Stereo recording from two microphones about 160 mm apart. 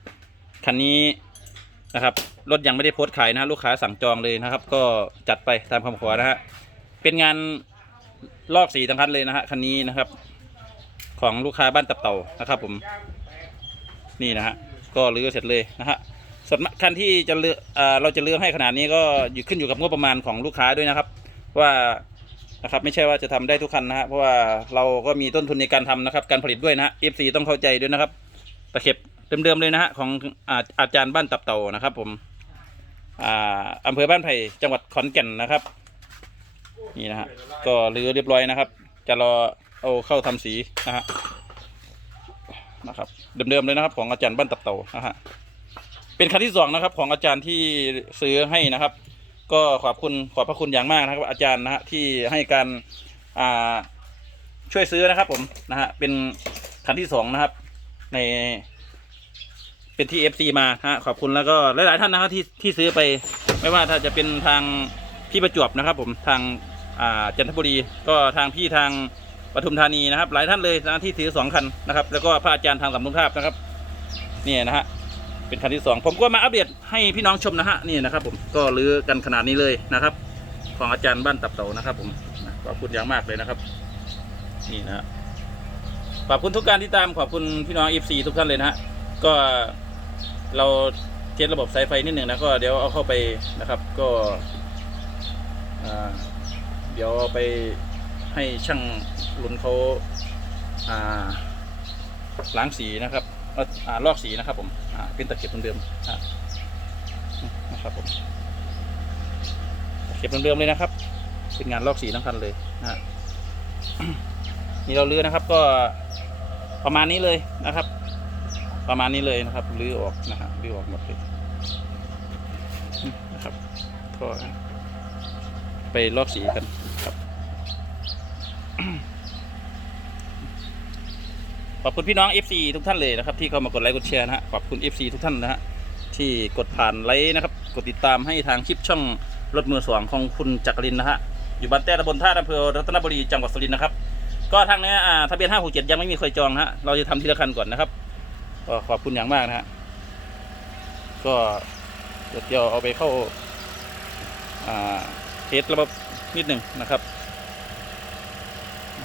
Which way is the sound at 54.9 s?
15° left (ahead or behind).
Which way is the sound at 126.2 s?
20° left (ahead or behind).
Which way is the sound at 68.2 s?
5° left (ahead or behind).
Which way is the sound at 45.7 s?
15° left (ahead or behind).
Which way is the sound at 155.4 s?
10° left (ahead or behind).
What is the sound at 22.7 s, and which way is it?
A man's voice, 15° left (ahead or behind).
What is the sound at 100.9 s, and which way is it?
Speech, centre (ahead or behind).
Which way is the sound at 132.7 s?
10° left (ahead or behind).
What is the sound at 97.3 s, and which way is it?
Speech, centre (ahead or behind).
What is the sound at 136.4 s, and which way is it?
Speech, 10° left (ahead or behind).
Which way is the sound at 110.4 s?
5° left (ahead or behind).